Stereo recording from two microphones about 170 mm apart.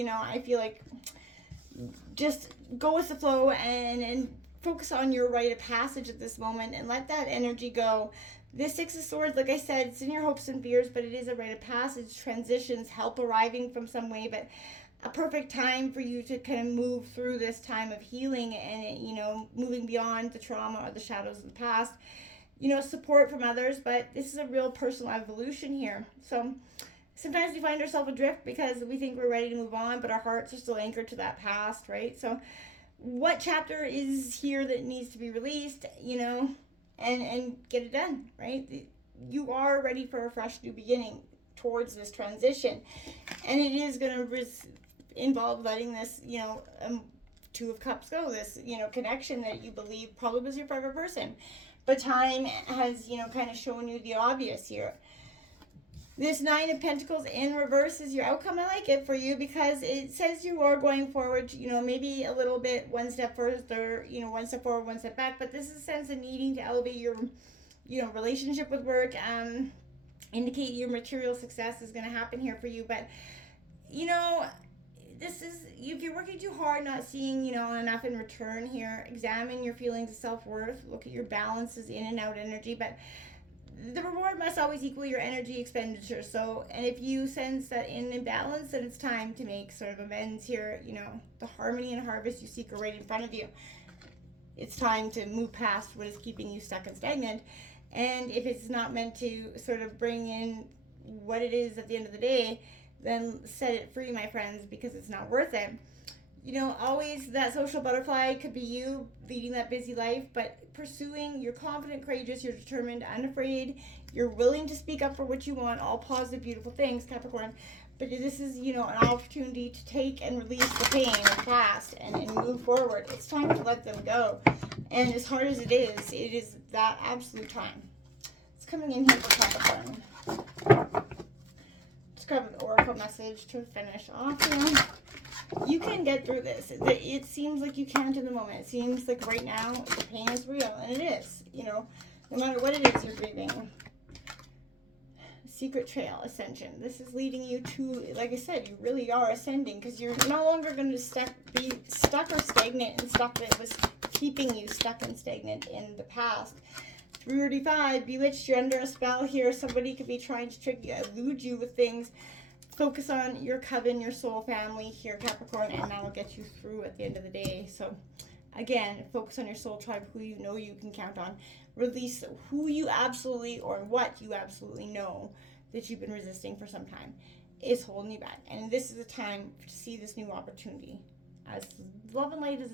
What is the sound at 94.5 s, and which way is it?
A woman's voice, 40° right (ahead or behind).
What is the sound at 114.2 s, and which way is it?
A woman's voice, 40° right (ahead or behind).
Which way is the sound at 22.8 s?
45° right (ahead or behind).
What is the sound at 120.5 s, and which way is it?
A child's voice, 20° right (ahead or behind).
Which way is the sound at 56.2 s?
45° right (ahead or behind).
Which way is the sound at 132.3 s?
40° right (ahead or behind).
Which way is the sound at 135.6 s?
40° right (ahead or behind).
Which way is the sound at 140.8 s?
40° right (ahead or behind).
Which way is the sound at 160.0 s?
40° right (ahead or behind).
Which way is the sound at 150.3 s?
45° right (ahead or behind).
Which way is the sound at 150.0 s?
20° right (ahead or behind).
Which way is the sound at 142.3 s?
45° right (ahead or behind).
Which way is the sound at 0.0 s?
45° right (ahead or behind).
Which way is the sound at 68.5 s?
45° right (ahead or behind).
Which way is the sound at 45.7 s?
45° right (ahead or behind).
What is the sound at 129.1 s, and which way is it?
A child's voice, 20° right (ahead or behind).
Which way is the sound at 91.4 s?
50° right (ahead or behind).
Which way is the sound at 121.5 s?
45° right (ahead or behind).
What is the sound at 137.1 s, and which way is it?
A woman's voice, 40° right (ahead or behind).